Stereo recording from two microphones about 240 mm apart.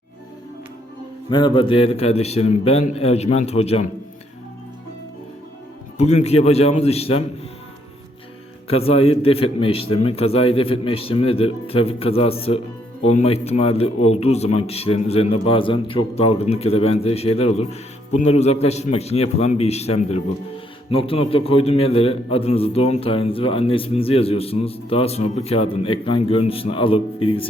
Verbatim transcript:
Merhaba değerli kardeşlerim, ben Ercüment Hocam. Bugünkü yapacağımız işlem kazayı def etme işlemi. Kazayı def etme işlemi nedir? Trafik kazası olma ihtimali olduğu zaman kişilerin üzerinde bazen çok dalgınlık ya da benzeri şeyler olur. Bunları uzaklaştırmak için yapılan bir işlemdir bu. Nokta nokta koyduğum yerlere adınızı, doğum tarihinizi ve anne isminizi yazıyorsunuz. Daha sonra bu kağıdın ekran görüntüsünü alıp bilgisayar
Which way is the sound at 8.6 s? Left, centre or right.
Left.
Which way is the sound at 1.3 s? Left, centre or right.
Centre.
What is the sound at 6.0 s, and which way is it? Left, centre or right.
A man's voice, left.